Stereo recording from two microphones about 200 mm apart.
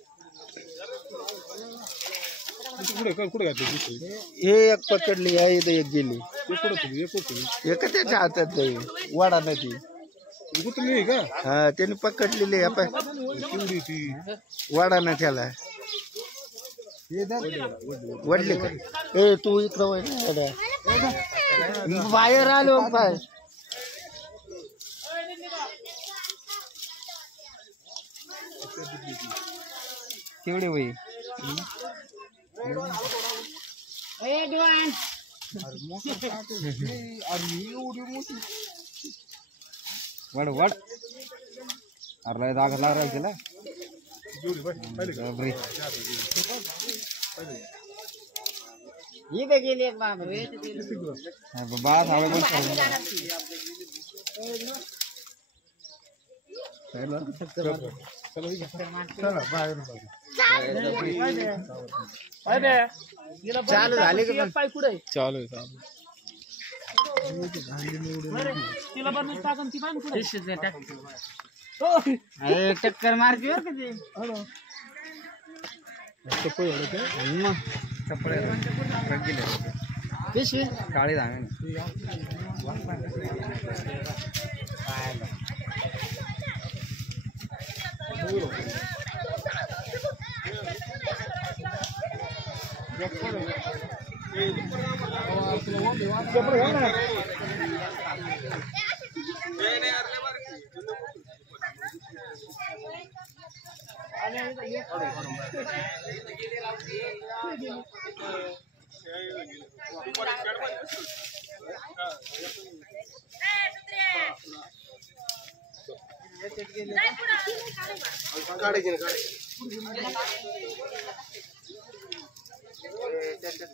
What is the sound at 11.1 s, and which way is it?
Speech, 20° left (ahead or behind).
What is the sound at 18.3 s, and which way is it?
Speech, 25° left (ahead or behind).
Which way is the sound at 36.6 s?
5° right (ahead or behind).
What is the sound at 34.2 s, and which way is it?
Speech, 35° right (ahead or behind).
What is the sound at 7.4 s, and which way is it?
Speech, 20° left (ahead or behind).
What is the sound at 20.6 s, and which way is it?
Children playing, 40° left (ahead or behind).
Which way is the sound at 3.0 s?
40° left (ahead or behind).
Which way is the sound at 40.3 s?
40° right (ahead or behind).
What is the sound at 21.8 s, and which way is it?
Speech, 30° left (ahead or behind).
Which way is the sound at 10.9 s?
45° left (ahead or behind).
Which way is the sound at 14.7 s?
15° left (ahead or behind).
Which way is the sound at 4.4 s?
25° left (ahead or behind).